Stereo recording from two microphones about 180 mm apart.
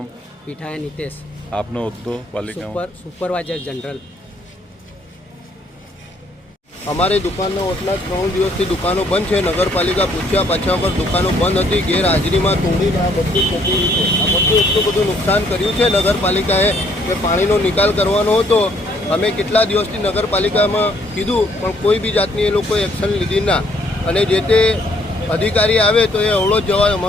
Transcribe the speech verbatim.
પીઠાયા નિતેશ. આપનો હોદ્દો પાલિકામાં? Supervisor general. અમારી દુકાનના ઓટલા ત્રણ દિવસથી દુકાનો બંધ છે. નગરપાલિકા પૂછ્યા પાછા પર દુકાનો બંધ હતી. ગેરહાજરીમાં તોડીને આ બધું થતી છે. આ બધું એટલું બધું નુકસાન કર્યું છે નગરપાલિકાએ કે પાણીનો નિકાલ કરવાનો હતો. અમે કેટલા દિવસથી નગરપાલિકામાં કીધું પણ કોઈ બી જાતની એ લોકો એક્શન લીધી ના. અને જે તે અધિકારી આવે તો એ અવળો જવા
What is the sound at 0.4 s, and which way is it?
Speech, 5° left (ahead or behind).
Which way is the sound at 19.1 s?
10° left (ahead or behind).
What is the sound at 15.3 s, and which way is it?
Speech, 10° left (ahead or behind).